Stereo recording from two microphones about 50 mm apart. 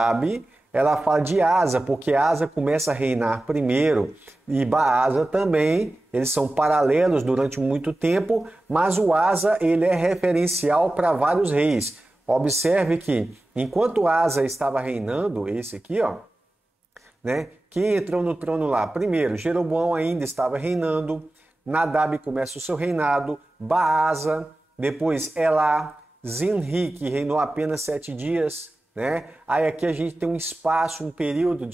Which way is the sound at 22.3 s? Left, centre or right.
Right.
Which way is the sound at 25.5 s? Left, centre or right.
Centre.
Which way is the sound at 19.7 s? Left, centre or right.
Right.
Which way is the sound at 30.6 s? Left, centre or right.
Right.